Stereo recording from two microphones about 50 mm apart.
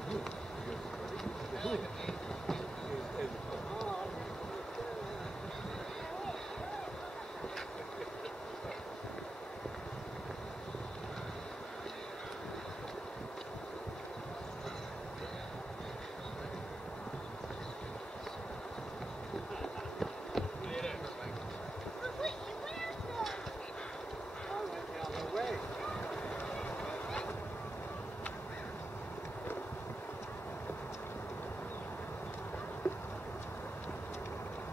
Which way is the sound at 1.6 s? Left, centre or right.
Centre.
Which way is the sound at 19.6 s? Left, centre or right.
Centre.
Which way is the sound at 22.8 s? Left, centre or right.
Centre.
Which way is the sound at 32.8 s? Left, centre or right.
Left.